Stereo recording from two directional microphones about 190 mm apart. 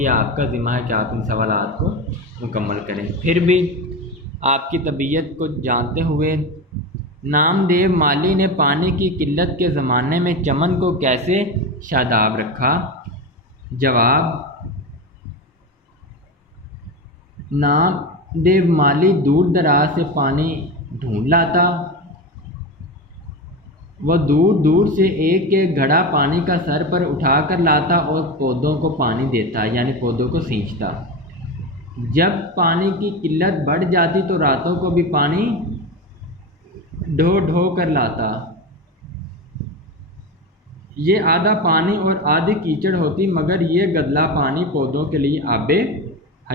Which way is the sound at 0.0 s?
40° right (ahead or behind).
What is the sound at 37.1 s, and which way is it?
Speech, 50° right (ahead or behind).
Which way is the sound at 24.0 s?
45° right (ahead or behind).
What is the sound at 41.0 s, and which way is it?
Speech, 55° right (ahead or behind).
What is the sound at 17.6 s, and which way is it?
Speech, 45° right (ahead or behind).